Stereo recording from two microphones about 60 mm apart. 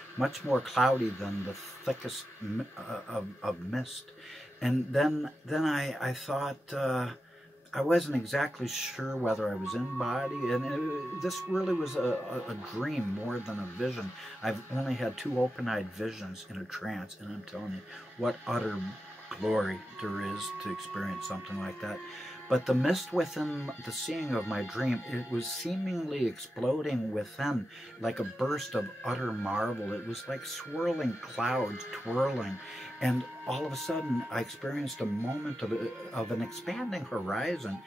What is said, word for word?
much more cloudy than the thickest uh, of, of mist. And then, then I, I thought, uh, I wasn't exactly sure whether I was in body, and it, this really was a, a, a dream more than a vision. I've only had two open-eyed visions in a trance, and I'm telling you, what utter glory there is to experience something like that. But the mist within the seeing of my dream, it was seemingly exploding within like a burst of utter marvel. It was like swirling clouds twirling. And all of a sudden, I experienced a moment of, of an expanding horizon.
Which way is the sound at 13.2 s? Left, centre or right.
Right.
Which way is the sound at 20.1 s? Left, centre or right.
Centre.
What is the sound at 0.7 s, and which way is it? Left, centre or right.
A man's voice, centre.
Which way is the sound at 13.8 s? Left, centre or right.
Centre.